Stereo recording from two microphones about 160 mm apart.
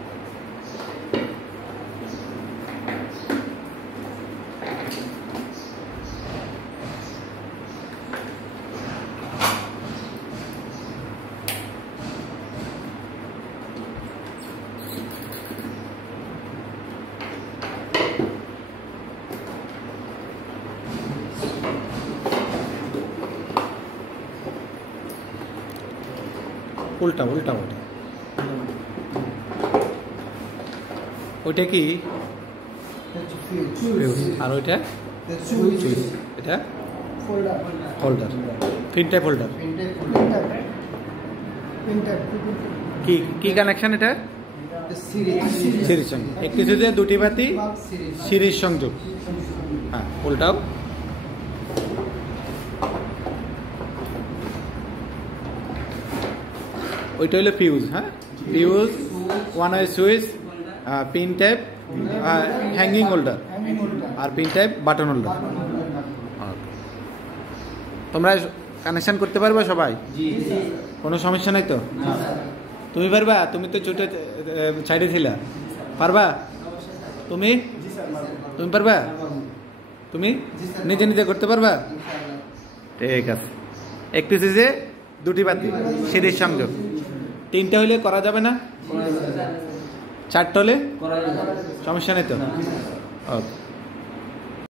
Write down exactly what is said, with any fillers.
उल्टा उल्टा उठे ওইটা কি আর ওইটা সুইচ এটা folder folder pin type folder কি কি কানেকশন এটা সিরিজ সংযোগ একটি সুইচে দুটি বাতি সিরিজ সংযোগ হ্যাঁ উল্টাও ওইটা হলো ফিউজ হ্যাঁ fuse one way switch pin type hanging holder আর পিন টাইপ বাটন হোল্ডার তোমরা কানেকশন করতে পারবে সবাই কোনো সমস্যা নাই তো তুমি পারবা তুমি তো ছোট সাইডে ছিলা পারবা তুমি তুমি পারবা তুমি নিজে নিজে করতে পারবা ঠিক আছে একটি সুইচে দুটি বাতি সিরিজ সংযোগ তিনটা হলে করা যাবে না চারটা হলে সমস্যা নেই তো ওকে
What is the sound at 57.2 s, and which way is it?
A man's voice, 35° left (ahead or behind).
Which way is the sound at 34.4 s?
30° left (ahead or behind).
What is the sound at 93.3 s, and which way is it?
A man's voice, 20° left (ahead or behind).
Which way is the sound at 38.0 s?
30° left (ahead or behind).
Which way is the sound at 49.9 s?
30° left (ahead or behind).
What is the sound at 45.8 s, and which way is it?
A man's voice, 30° left (ahead or behind).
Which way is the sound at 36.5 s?
35° left (ahead or behind).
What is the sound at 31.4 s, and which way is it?
A man's voice, 30° left (ahead or behind).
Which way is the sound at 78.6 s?
35° left (ahead or behind).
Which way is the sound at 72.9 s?
45° left (ahead or behind).